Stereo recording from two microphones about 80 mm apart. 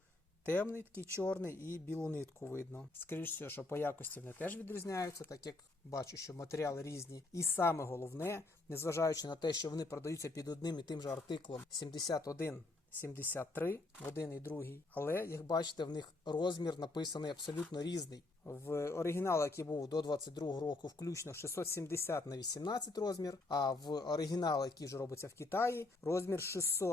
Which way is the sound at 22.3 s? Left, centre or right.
Left.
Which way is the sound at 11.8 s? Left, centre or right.
Left.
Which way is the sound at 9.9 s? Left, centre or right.
Left.